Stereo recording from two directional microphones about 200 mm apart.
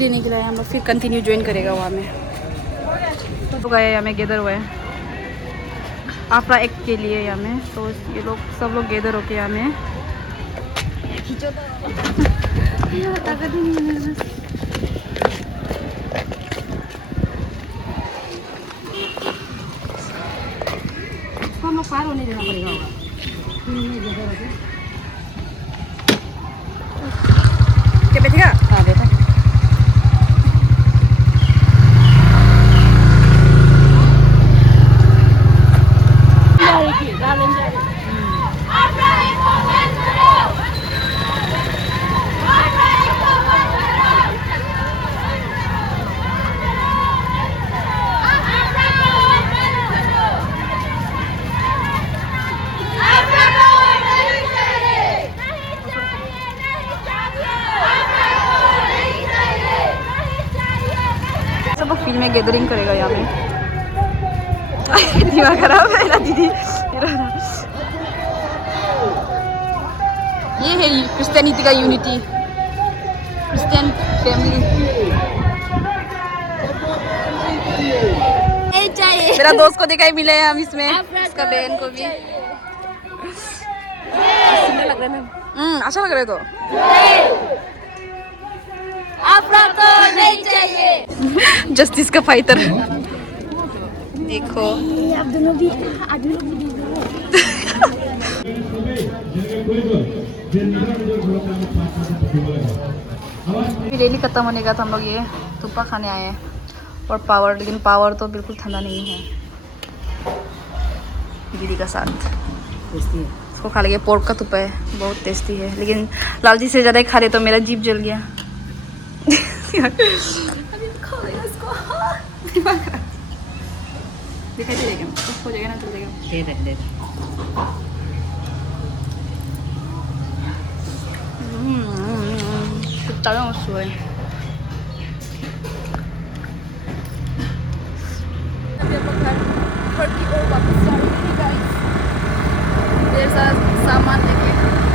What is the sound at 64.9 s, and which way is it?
Speech, 10° right (ahead or behind).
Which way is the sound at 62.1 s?
10° right (ahead or behind).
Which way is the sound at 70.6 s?
25° right (ahead or behind).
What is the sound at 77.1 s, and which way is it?
Crowd, centre (ahead or behind).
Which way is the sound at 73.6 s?
25° right (ahead or behind).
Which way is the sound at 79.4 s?
10° right (ahead or behind).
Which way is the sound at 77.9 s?
5° right (ahead or behind).